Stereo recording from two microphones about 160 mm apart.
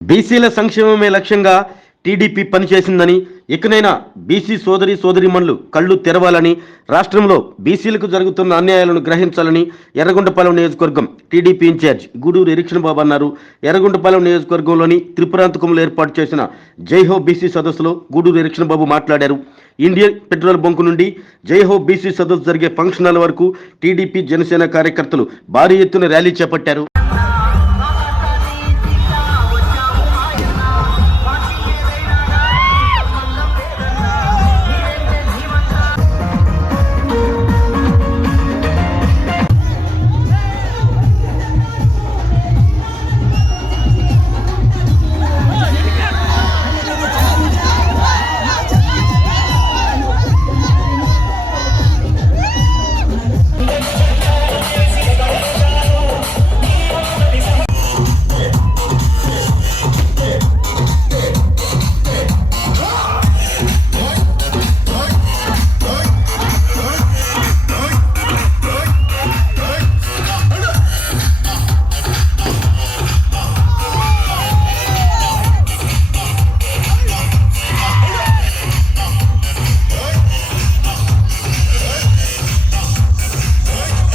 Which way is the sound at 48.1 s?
30° left (ahead or behind).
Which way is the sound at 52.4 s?
70° left (ahead or behind).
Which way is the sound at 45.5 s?
10° right (ahead or behind).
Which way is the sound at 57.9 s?
40° right (ahead or behind).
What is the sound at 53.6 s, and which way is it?
Music, 5° left (ahead or behind).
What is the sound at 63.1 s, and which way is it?
Music, 25° right (ahead or behind).